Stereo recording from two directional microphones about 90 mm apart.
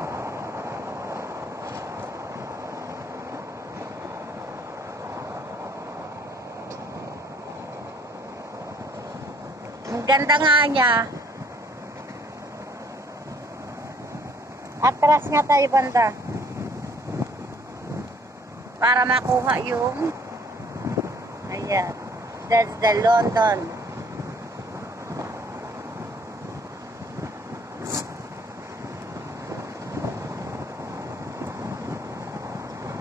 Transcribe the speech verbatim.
Ang ganda nga niya. Atras nga tayo banda. Para makuha yung ayan. That's the London.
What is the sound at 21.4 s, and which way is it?
Speech, 35° right (ahead or behind).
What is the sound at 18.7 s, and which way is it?
A man's voice, 40° right (ahead or behind).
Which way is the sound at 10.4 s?
70° right (ahead or behind).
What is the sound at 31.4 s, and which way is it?
Vehicle, 35° right (ahead or behind).